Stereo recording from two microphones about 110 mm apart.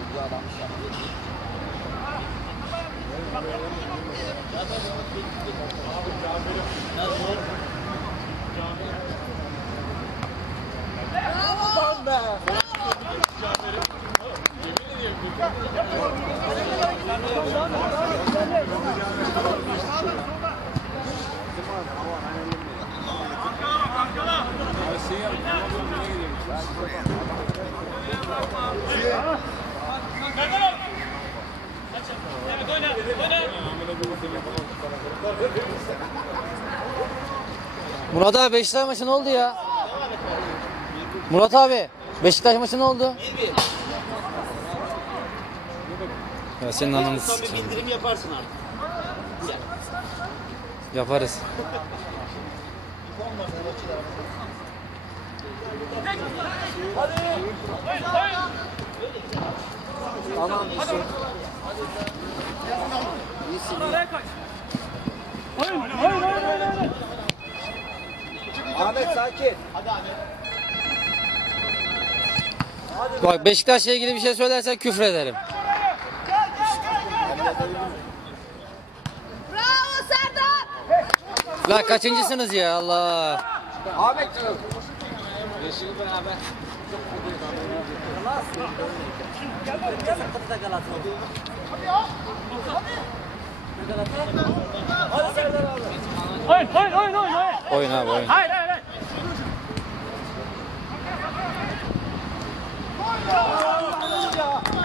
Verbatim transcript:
Adam Bravo! Be! Murat abi Beşiktaş maçı ne oldu ya? Murat abi Beşiktaş maçı ne oldu? Ya senin ananı s***. Bir bildirim yaparsın artık. Yaparız. Hadi. Tamam. İyisin. Hayır, hayır, hayır, hayır. Ahmet sakin. Hadi Ahmet. Bak Beşiktaş'la ilgili bir şey söylersen küfür ederim. Bravo Serdar. La kaçıncısınız ya Allah. Ahmet. Yeşil beraber. Gel gel gel. Hadi ya. Hadi. Hadi Serdar abi. Hayır hayır hayır hayır. Oyun abi oyun. Hayır hayır hayır.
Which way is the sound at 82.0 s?
5° right (ahead or behind).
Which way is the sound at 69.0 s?
30° left (ahead or behind).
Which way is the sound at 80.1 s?
15° left (ahead or behind).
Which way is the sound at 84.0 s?
25° left (ahead or behind).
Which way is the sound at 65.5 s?
10° left (ahead or behind).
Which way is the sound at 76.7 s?
15° right (ahead or behind).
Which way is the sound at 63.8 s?
25° right (ahead or behind).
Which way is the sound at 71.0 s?
40° right (ahead or behind).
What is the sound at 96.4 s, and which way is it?
Speech, 5° right (ahead or behind).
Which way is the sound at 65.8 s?
10° right (ahead or behind).